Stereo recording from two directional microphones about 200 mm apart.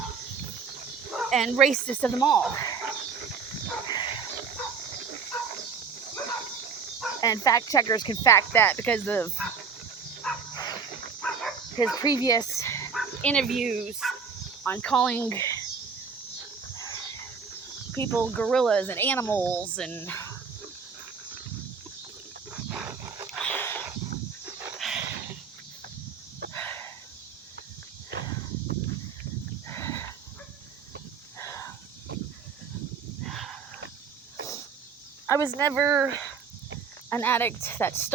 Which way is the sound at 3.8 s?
20° left (ahead or behind).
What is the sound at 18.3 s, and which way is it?
Speech, centre (ahead or behind).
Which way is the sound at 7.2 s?
20° left (ahead or behind).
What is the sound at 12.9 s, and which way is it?
Speech, centre (ahead or behind).